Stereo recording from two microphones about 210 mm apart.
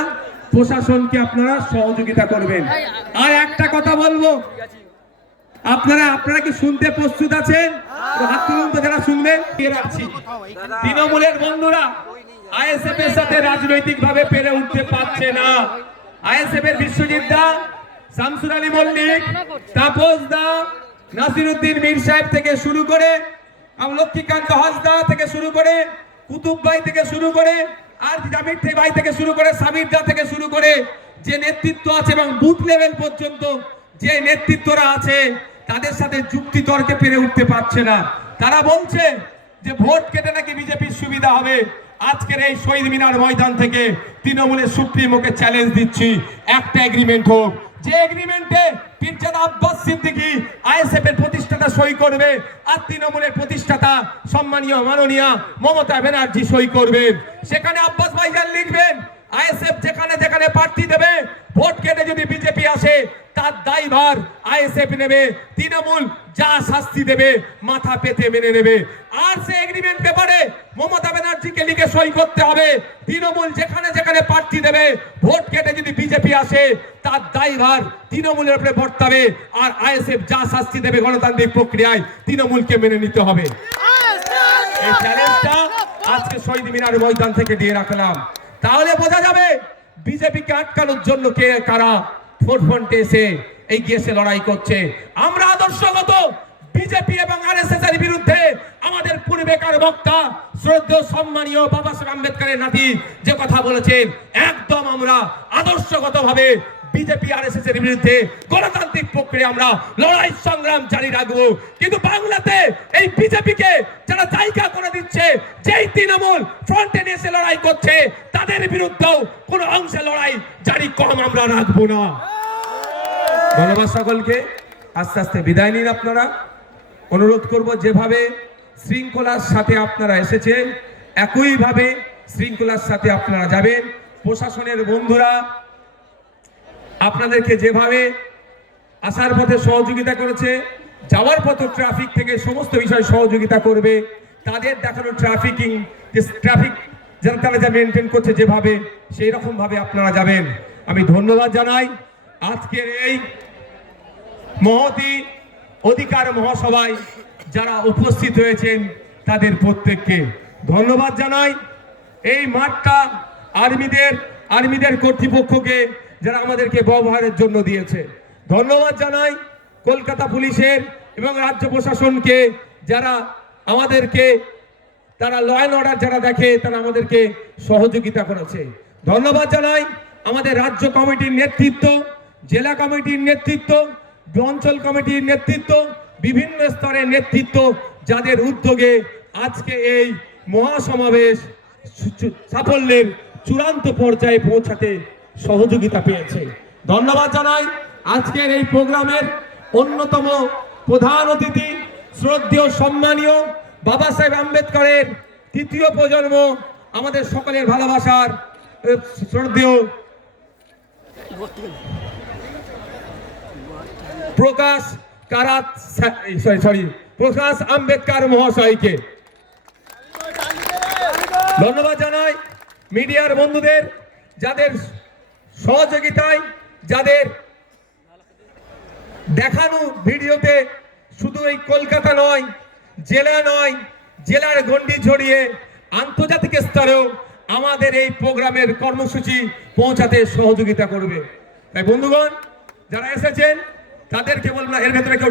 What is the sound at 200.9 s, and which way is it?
A man's voice, 20° left (ahead or behind).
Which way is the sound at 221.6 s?
40° left (ahead or behind).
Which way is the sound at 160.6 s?
45° left (ahead or behind).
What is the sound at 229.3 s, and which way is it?
A man's voice, 50° left (ahead or behind).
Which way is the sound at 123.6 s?
45° left (ahead or behind).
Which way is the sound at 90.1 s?
45° left (ahead or behind).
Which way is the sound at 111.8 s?
45° left (ahead or behind).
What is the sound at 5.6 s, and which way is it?
A man's voice, 45° left (ahead or behind).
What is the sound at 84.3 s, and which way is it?
Crowd, 20° left (ahead or behind).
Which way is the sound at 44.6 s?
40° left (ahead or behind).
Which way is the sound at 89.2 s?
45° left (ahead or behind).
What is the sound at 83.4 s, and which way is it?
A man's voice, 55° left (ahead or behind).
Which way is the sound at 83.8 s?
20° left (ahead or behind).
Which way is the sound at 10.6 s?
15° left (ahead or behind).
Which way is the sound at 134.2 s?
45° left (ahead or behind).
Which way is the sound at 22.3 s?
50° left (ahead or behind).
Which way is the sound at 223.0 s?
45° left (ahead or behind).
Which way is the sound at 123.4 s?
10° left (ahead or behind).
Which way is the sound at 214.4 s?
50° left (ahead or behind).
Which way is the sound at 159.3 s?
40° left (ahead or behind).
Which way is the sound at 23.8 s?
55° left (ahead or behind).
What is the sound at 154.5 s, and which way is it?
A man's voice, 45° left (ahead or behind).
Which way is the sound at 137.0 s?
45° left (ahead or behind).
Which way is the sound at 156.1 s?
40° left (ahead or behind).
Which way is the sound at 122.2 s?
25° left (ahead or behind).